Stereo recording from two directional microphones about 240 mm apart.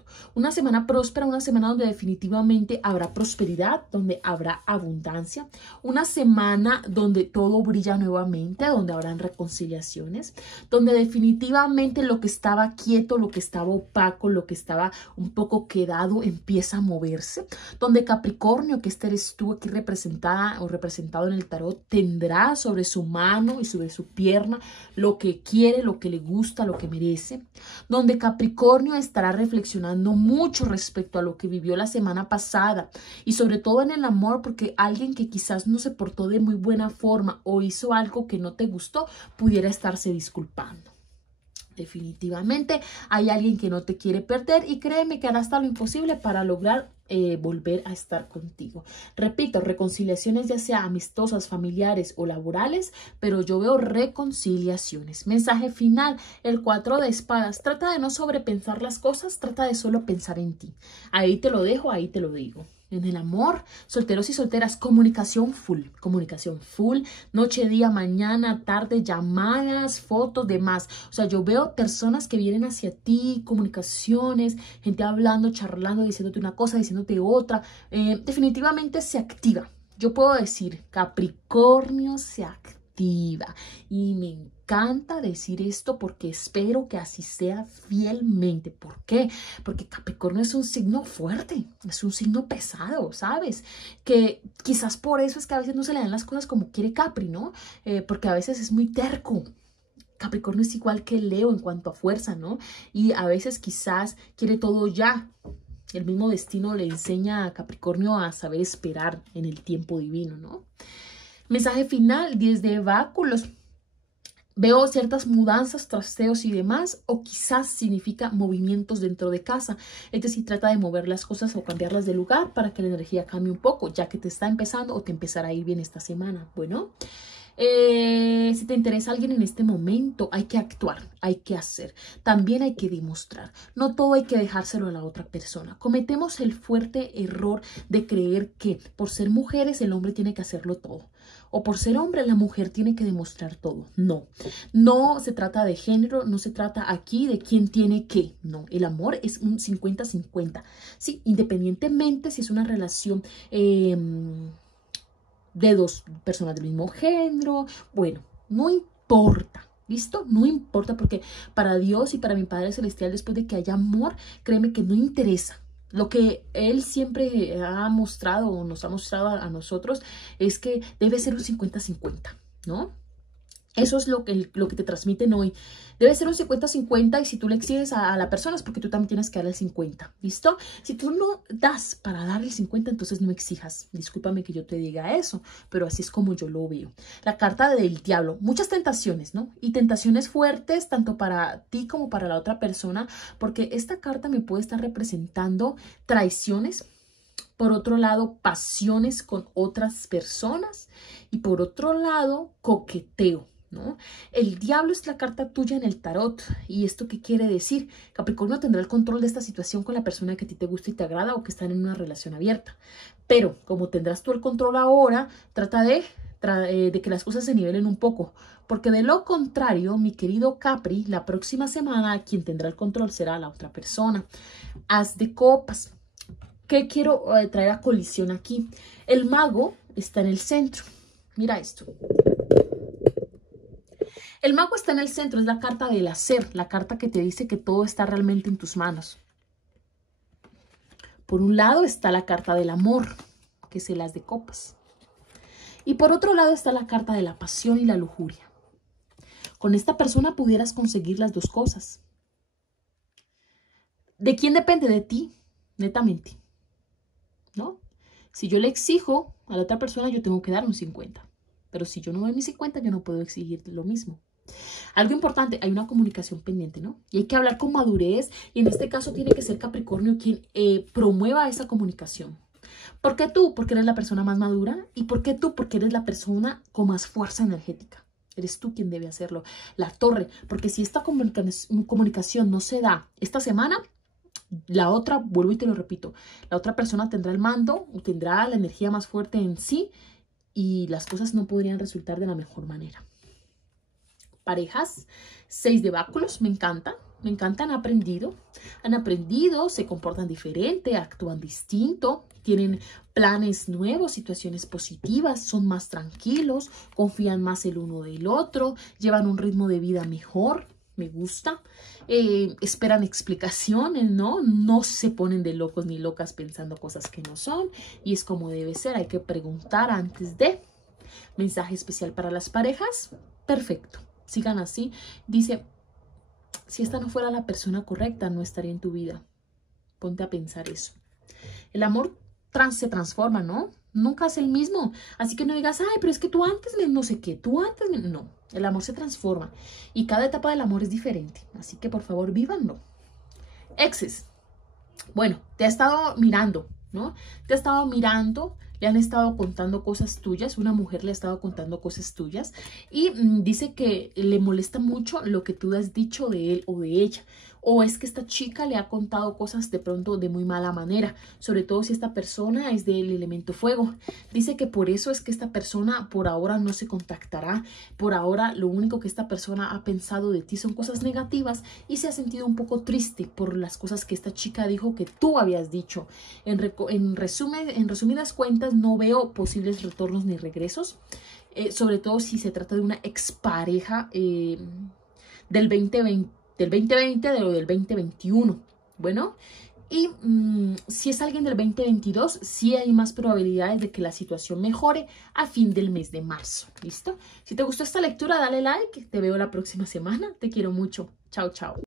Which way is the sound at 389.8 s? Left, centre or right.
Left.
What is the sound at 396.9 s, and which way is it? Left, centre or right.
A woman's voice, left.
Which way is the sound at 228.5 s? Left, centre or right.
Left.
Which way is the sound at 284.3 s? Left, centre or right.
Left.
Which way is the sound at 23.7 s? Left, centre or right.
Left.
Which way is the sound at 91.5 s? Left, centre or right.
Centre.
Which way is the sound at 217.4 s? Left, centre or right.
Centre.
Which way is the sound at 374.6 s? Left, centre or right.
Centre.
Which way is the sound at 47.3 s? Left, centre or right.
Left.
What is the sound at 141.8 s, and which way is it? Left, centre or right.
Speech, left.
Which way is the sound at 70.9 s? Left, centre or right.
Centre.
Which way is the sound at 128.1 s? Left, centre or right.
Left.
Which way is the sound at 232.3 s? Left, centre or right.
Right.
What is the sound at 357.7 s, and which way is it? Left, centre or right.
Speech, left.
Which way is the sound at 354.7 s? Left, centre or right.
Centre.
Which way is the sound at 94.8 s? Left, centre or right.
Centre.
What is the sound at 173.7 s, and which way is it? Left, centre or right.
A woman's voice, left.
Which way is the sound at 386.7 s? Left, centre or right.
Centre.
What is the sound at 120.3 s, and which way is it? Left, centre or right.
Speech, centre.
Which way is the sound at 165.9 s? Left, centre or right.
Centre.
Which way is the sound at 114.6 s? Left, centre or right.
Centre.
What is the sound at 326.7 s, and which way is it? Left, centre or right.
Speech, centre.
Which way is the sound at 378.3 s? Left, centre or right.
Left.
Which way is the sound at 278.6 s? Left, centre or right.
Centre.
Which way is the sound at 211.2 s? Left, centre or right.
Left.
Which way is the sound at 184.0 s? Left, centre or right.
Left.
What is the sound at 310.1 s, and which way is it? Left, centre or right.
Speech, left.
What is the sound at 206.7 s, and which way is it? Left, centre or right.
Speech, centre.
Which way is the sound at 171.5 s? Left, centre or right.
Centre.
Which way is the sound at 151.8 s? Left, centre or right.
Left.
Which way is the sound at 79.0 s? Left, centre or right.
Centre.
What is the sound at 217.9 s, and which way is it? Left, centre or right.
Speech, centre.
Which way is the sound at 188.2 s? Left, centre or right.
Centre.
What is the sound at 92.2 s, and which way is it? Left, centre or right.
Speech, centre.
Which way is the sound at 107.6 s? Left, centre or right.
Centre.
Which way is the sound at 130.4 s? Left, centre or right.
Centre.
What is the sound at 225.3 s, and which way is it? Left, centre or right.
Speech, centre.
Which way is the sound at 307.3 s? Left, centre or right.
Left.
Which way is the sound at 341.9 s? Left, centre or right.
Centre.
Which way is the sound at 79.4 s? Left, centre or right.
Centre.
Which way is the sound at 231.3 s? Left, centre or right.
Centre.